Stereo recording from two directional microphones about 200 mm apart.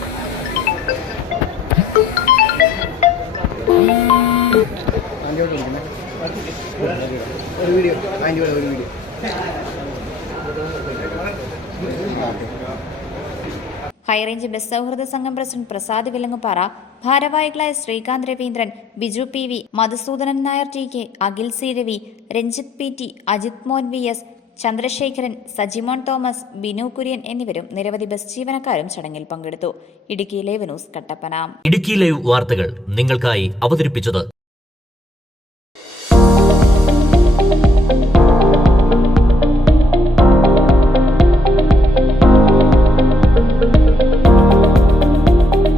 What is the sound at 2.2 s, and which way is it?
Music, 45° left (ahead or behind).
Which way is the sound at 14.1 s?
35° left (ahead or behind).